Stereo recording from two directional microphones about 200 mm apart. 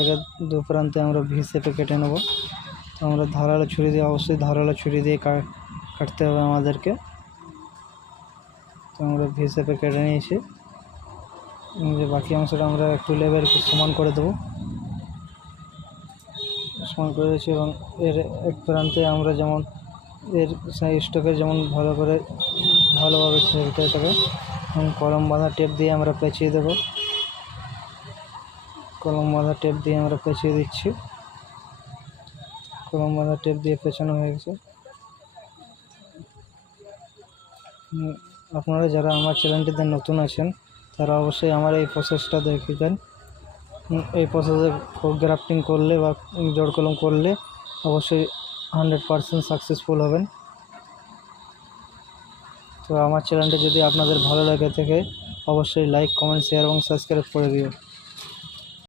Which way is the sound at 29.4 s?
30° left (ahead or behind).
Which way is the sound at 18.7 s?
25° left (ahead or behind).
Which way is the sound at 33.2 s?
30° left (ahead or behind).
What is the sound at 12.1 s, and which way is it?
Speech, 30° left (ahead or behind).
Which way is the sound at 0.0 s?
25° left (ahead or behind).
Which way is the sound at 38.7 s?
30° left (ahead or behind).